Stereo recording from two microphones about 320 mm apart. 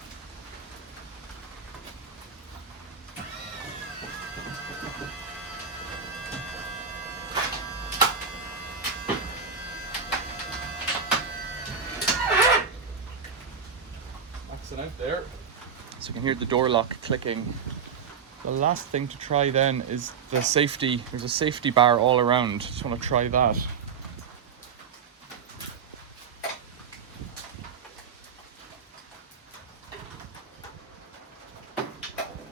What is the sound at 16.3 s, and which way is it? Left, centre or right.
Speech, centre.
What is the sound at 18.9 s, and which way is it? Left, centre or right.
Speech, right.